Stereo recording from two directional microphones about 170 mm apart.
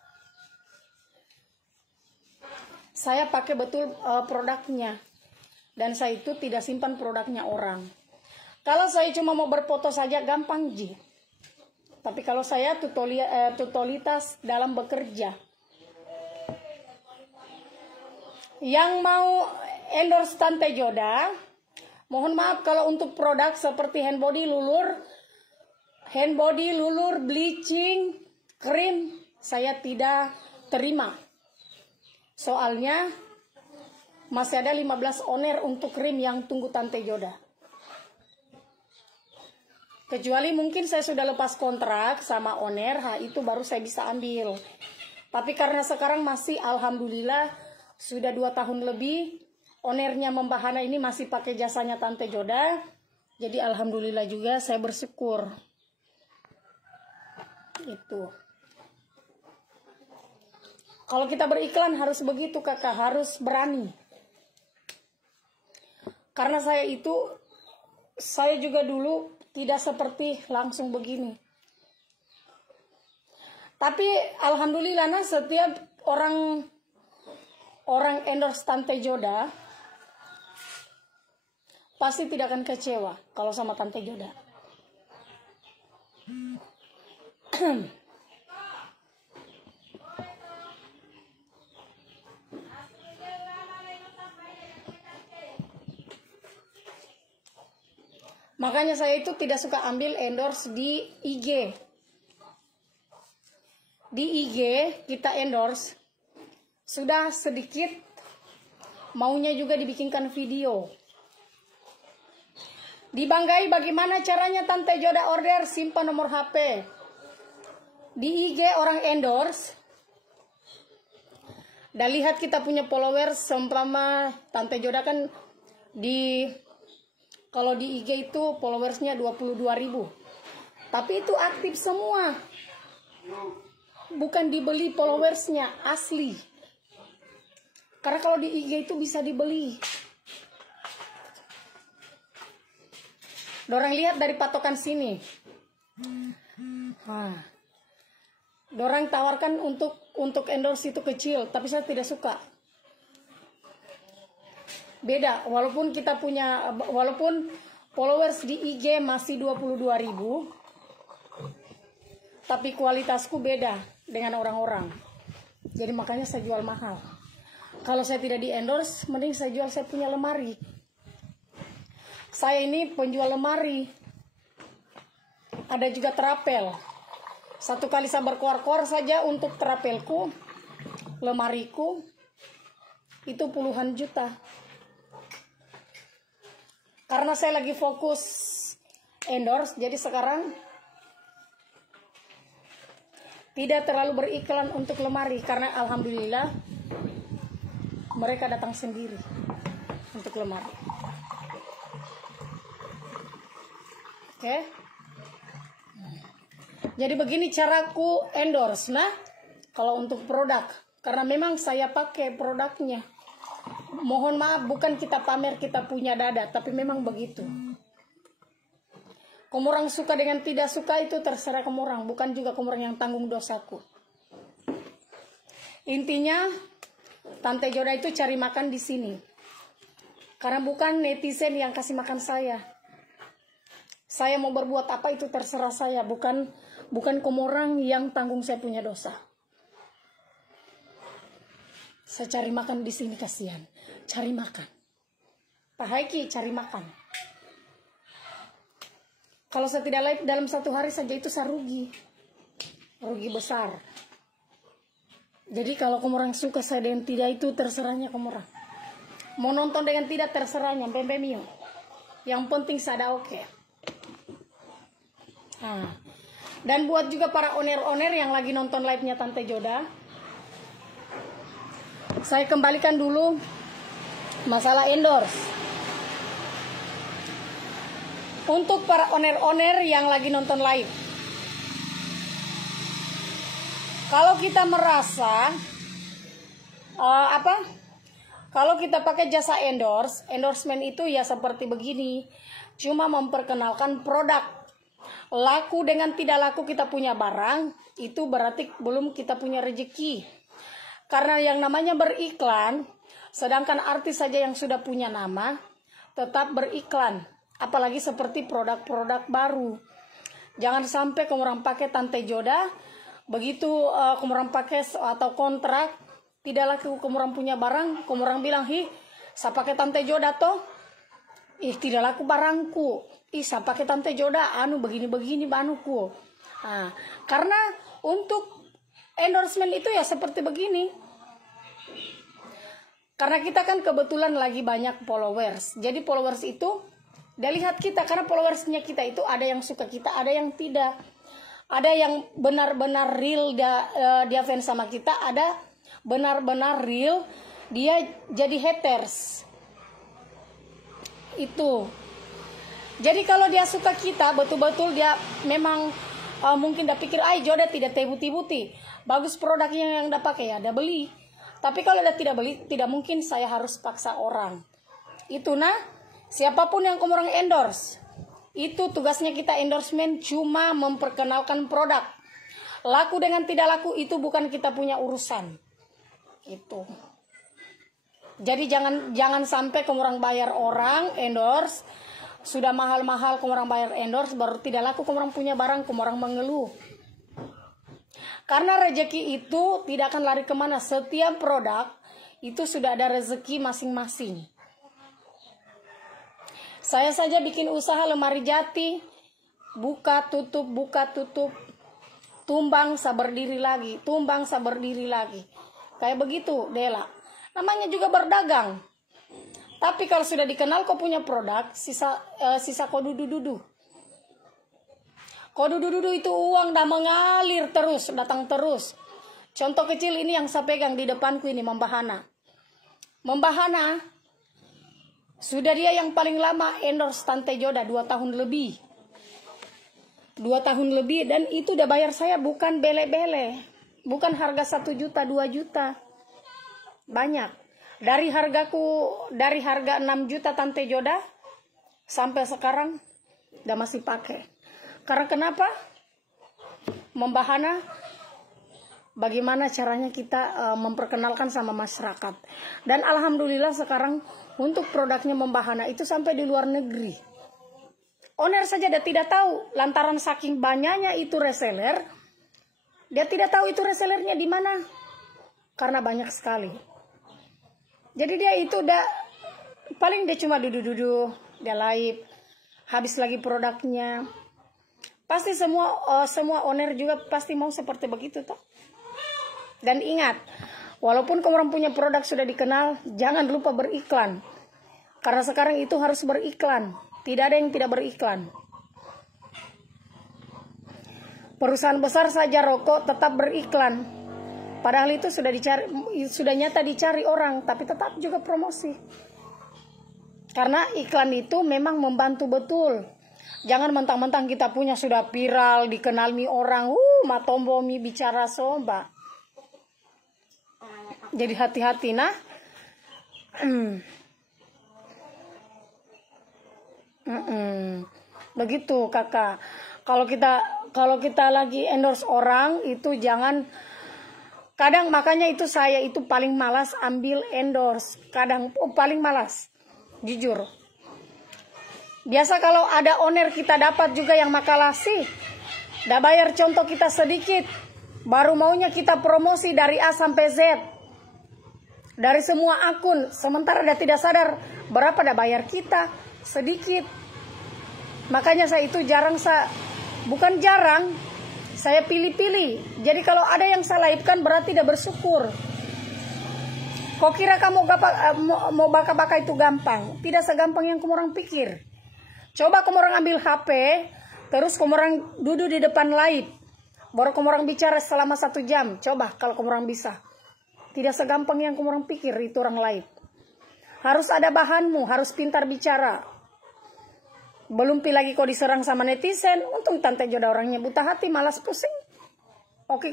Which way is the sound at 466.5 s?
15° right (ahead or behind).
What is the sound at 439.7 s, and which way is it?
A woman's voice, 15° right (ahead or behind).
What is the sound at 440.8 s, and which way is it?
A woman's voice, 45° left (ahead or behind).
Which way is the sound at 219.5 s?
25° right (ahead or behind).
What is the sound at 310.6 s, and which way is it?
A woman's voice, 25° right (ahead or behind).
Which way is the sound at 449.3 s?
20° right (ahead or behind).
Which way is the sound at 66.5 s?
25° right (ahead or behind).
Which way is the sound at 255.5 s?
25° right (ahead or behind).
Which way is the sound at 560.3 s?
15° right (ahead or behind).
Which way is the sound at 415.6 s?
30° right (ahead or behind).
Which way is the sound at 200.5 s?
10° right (ahead or behind).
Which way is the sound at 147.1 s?
20° right (ahead or behind).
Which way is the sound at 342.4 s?
25° right (ahead or behind).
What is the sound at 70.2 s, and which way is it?
A woman's voice, 25° right (ahead or behind).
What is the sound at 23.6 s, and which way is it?
A woman's voice, 25° right (ahead or behind).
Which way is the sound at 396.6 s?
25° right (ahead or behind).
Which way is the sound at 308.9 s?
20° right (ahead or behind).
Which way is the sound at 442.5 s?
45° left (ahead or behind).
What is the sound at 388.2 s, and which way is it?
A woman's voice, 25° right (ahead or behind).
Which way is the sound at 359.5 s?
25° right (ahead or behind).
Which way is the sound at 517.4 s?
20° right (ahead or behind).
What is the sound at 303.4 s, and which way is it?
A woman's voice, 25° right (ahead or behind).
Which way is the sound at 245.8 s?
20° right (ahead or behind).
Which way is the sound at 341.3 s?
25° right (ahead or behind).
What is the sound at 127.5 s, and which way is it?
A woman's voice, 25° right (ahead or behind).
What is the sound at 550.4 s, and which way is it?
A woman's voice, 15° right (ahead or behind).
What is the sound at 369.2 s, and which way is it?
A woman's voice, 25° right (ahead or behind).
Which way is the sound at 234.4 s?
20° right (ahead or behind).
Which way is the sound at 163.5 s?
20° right (ahead or behind).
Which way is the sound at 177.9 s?
25° right (ahead or behind).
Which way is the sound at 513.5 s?
15° right (ahead or behind).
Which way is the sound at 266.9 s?
20° right (ahead or behind).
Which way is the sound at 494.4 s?
20° right (ahead or behind).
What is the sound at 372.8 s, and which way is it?
Speech, 25° right (ahead or behind).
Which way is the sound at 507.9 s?
15° left (ahead or behind).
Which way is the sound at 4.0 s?
45° left (ahead or behind).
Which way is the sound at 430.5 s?
40° right (ahead or behind).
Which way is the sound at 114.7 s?
20° right (ahead or behind).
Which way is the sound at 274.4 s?
25° right (ahead or behind).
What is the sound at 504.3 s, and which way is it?
A woman's voice, 45° left (ahead or behind).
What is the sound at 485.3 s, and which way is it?
A woman's voice, 15° right (ahead or behind).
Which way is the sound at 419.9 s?
25° right (ahead or behind).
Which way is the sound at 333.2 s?
25° right (ahead or behind).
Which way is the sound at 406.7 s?
25° right (ahead or behind).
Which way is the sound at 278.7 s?
25° right (ahead or behind).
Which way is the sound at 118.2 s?
20° right (ahead or behind).